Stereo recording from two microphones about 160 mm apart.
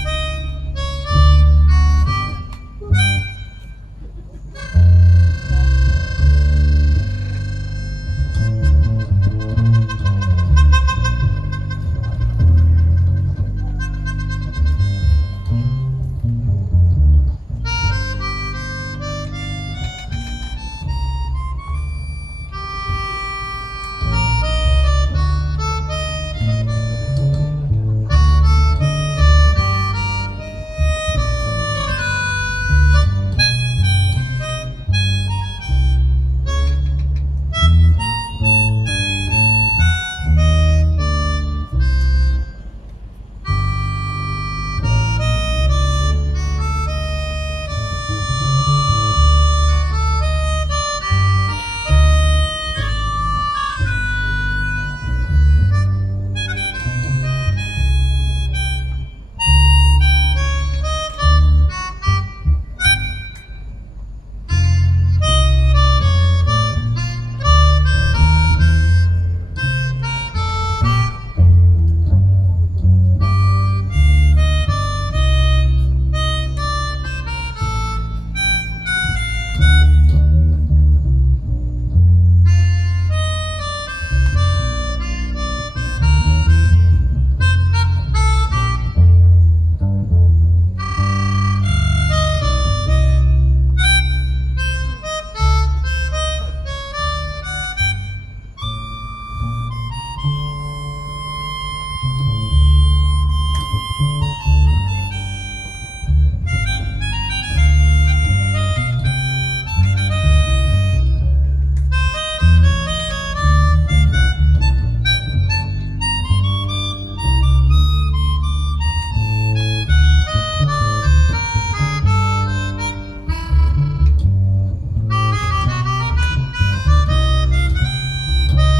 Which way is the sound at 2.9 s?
35° right (ahead or behind).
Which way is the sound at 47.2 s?
5° left (ahead or behind).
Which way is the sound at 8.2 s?
30° left (ahead or behind).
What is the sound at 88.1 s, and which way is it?
Harmonica, 25° left (ahead or behind).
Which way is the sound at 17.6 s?
25° left (ahead or behind).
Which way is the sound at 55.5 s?
30° left (ahead or behind).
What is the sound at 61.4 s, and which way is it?
Harmonica, 25° left (ahead or behind).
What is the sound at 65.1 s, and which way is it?
Harmonica, 25° left (ahead or behind).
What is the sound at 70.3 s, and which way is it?
Harmonica, 25° left (ahead or behind).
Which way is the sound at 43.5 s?
25° left (ahead or behind).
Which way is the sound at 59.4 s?
60° right (ahead or behind).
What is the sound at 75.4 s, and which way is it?
Music, centre (ahead or behind).